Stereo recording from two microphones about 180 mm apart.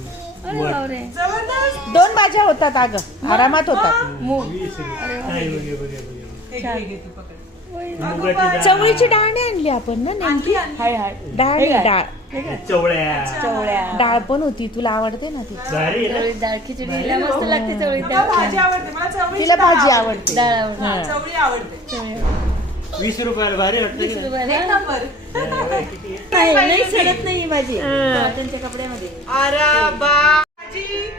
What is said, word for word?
दोन भाज्या होतात अगं, आरामात होतात. मूग, चवळीची डाळ नाही आणली आपण ना नेमकी? हाय हाय डाळ डाळ चवळ्या चवळ्या डाळ पण होती. तुला आवडते ना ती डाळ? खिचडीला मस्त लागते चवळी. भाजी आवडते मला, तिला भाजी आवडते, डाळ आवडते, चवळी आवडते. वीस रुपयाला भारी वाटते. वीस रुपयाला एक नंबर. नाही सडत नाही भाजी त्यांच्या कपड्यामध्ये. अरे बा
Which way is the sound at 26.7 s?
20° right (ahead or behind).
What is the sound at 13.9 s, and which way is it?
A woman's voice, 30° left (ahead or behind).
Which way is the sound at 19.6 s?
20° left (ahead or behind).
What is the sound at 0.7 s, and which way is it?
A woman's voice, 10° right (ahead or behind).